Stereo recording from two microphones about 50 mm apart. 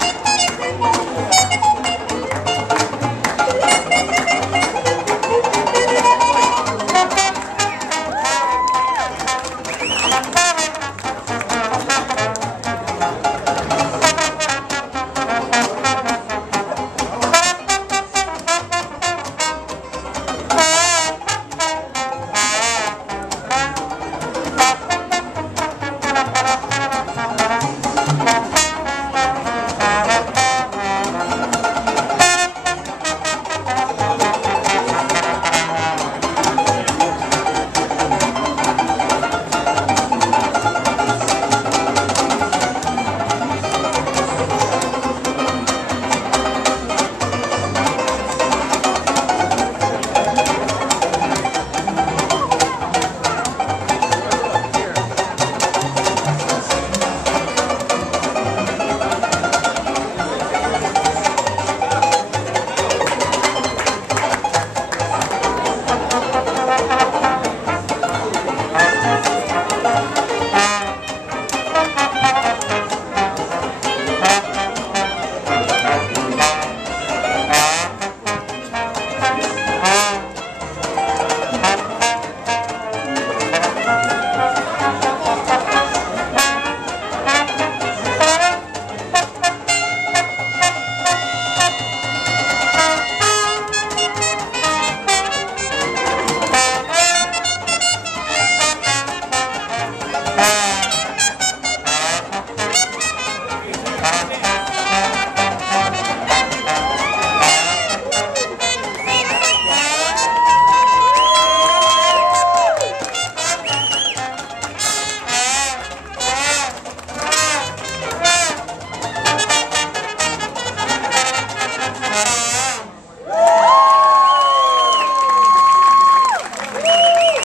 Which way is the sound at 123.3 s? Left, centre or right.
Left.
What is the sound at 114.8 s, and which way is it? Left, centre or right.
Music, centre.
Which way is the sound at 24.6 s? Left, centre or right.
Centre.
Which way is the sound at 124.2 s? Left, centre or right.
Right.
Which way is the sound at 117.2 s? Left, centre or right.
Centre.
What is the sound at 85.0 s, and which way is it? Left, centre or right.
Music, centre.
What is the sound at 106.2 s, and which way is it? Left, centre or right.
Music, centre.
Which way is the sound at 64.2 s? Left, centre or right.
Centre.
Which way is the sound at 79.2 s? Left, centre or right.
Centre.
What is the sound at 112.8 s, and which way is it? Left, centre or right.
Music, centre.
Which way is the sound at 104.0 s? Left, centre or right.
Centre.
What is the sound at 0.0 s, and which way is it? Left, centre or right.
Music, centre.